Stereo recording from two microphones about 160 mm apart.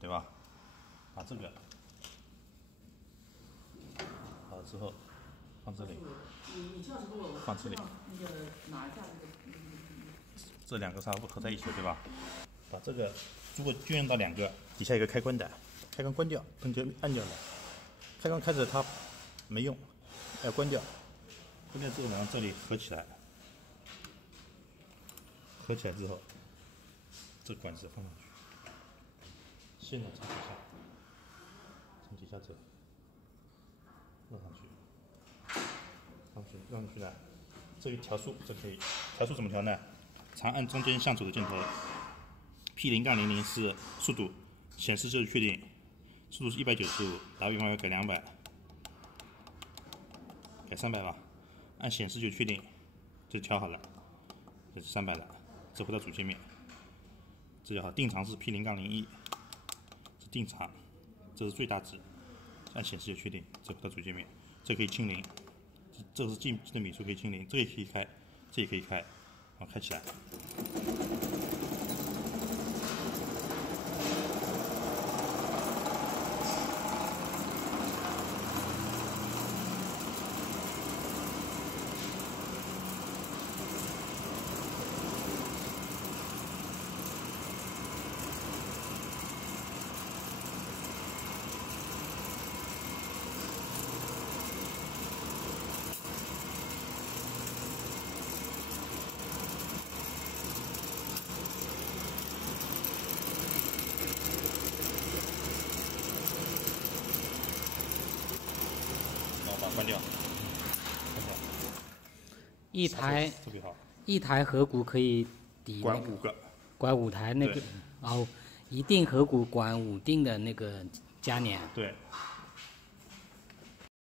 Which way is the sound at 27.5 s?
60° right (ahead or behind).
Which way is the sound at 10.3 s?
Centre (ahead or behind).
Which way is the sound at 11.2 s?
5° right (ahead or behind).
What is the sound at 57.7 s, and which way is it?
Speech, 45° right (ahead or behind).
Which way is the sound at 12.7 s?
65° right (ahead or behind).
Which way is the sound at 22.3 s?
50° right (ahead or behind).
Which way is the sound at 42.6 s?
50° right (ahead or behind).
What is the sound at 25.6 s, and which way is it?
Speech, 50° right (ahead or behind).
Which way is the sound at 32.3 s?
30° right (ahead or behind).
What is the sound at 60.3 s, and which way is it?
Speech, 45° right (ahead or behind).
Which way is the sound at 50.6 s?
45° right (ahead or behind).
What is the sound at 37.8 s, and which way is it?
Speech, 35° right (ahead or behind).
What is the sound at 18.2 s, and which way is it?
Speech, 30° right (ahead or behind).